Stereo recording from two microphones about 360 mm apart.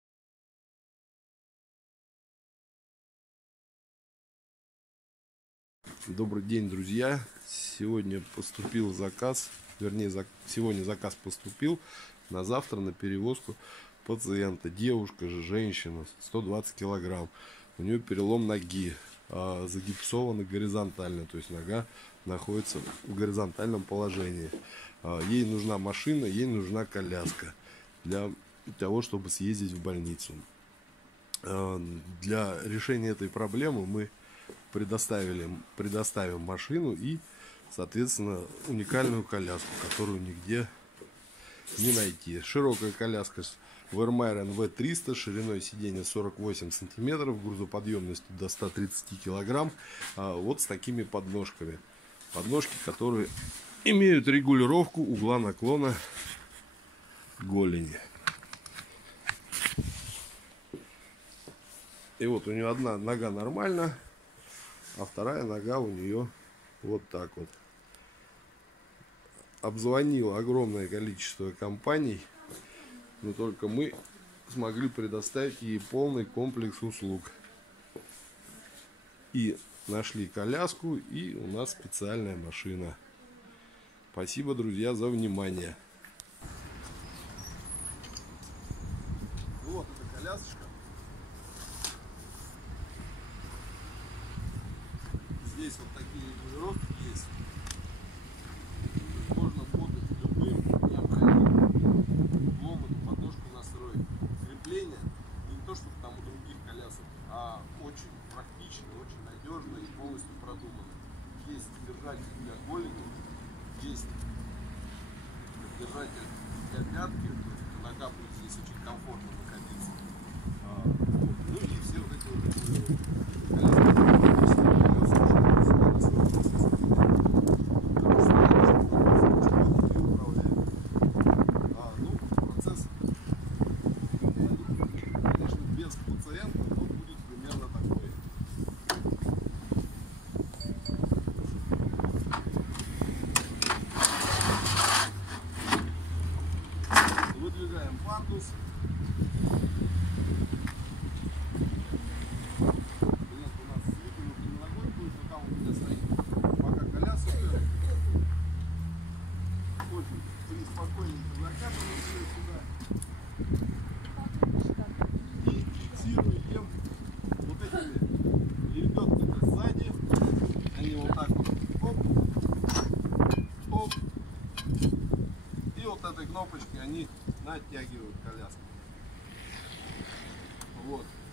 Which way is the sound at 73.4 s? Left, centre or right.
Centre.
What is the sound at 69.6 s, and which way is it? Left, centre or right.
Speech, centre.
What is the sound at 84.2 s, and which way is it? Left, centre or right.
Speech, centre.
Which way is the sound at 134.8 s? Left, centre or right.
Right.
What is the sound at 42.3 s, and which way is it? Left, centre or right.
Speech, centre.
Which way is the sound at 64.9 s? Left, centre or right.
Centre.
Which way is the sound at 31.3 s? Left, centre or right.
Centre.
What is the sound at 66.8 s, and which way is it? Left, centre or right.
Speech, centre.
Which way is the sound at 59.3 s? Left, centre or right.
Right.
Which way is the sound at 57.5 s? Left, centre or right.
Centre.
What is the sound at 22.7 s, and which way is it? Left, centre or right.
Speech, centre.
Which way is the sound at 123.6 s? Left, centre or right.
Right.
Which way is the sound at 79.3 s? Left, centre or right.
Centre.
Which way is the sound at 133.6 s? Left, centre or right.
Right.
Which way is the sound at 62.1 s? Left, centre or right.
Centre.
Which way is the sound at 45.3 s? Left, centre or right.
Centre.